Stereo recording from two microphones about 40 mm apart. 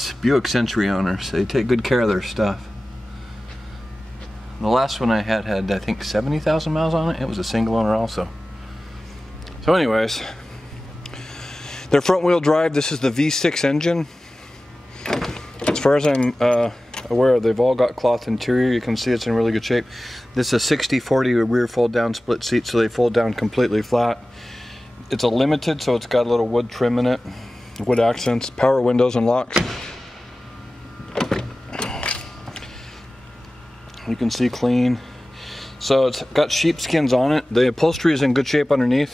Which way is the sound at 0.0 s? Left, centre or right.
Centre.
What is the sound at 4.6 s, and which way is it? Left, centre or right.
Speech, centre.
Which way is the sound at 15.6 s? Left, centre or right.
Centre.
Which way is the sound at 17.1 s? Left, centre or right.
Centre.